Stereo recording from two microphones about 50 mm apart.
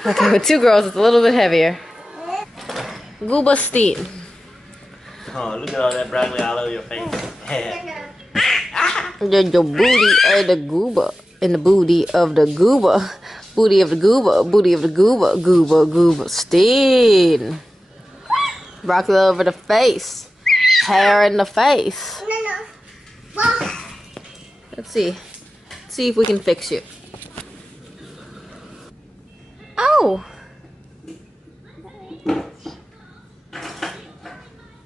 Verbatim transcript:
Okay, with two girls, it's a little bit heavier. Gubastin. Oh, look at all that broccoli all over your face. Then your booty of the gooba. And the booty of the gooba. Booty of the gooba. Booty of the gooba. Gooba, gooba, steen. Broccoli over the face. Hair in the face. Let's see. Let's see if we can fix you. Oh!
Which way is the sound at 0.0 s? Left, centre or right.
Centre.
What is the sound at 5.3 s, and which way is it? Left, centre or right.
Speech, centre.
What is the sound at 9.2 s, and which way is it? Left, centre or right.
Speech, centre.